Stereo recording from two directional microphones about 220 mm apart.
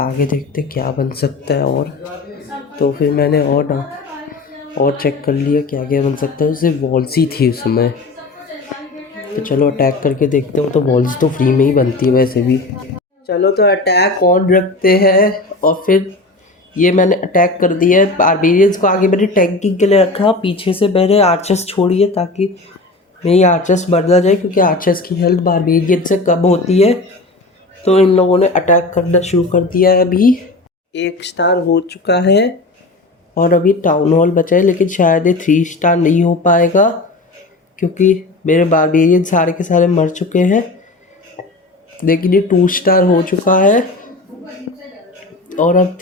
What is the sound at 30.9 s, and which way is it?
Speech, 50° left (ahead or behind).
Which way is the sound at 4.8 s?
40° left (ahead or behind).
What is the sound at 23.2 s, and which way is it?
Speech, 30° left (ahead or behind).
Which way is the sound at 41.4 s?
35° left (ahead or behind).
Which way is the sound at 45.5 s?
35° left (ahead or behind).